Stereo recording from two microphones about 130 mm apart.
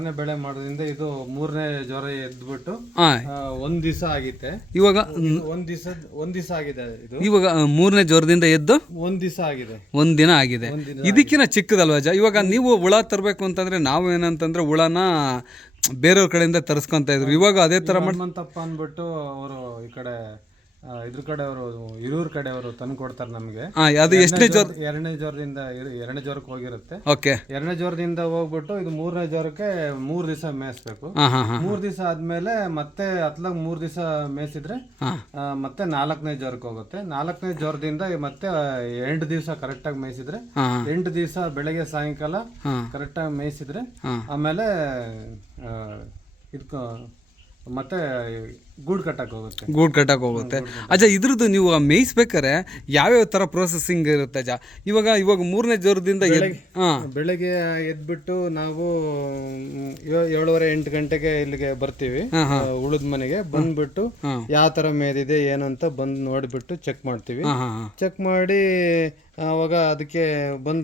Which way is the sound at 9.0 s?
90° left.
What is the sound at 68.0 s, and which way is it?
Speech, 90° left.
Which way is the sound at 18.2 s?
35° right (ahead or behind).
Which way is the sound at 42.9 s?
30° right (ahead or behind).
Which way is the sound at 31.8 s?
30° right (ahead or behind).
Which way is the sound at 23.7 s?
Centre (ahead or behind).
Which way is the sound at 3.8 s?
70° left (ahead or behind).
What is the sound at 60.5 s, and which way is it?
Speech, 90° left.